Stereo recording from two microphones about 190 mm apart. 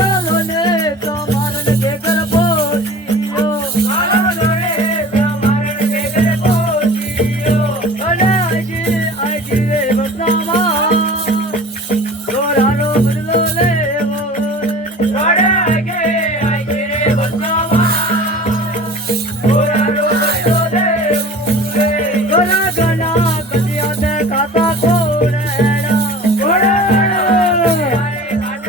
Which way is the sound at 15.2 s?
40° left (ahead or behind).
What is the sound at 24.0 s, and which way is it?
Music, 45° left (ahead or behind).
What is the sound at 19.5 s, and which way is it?
Music, 40° left (ahead or behind).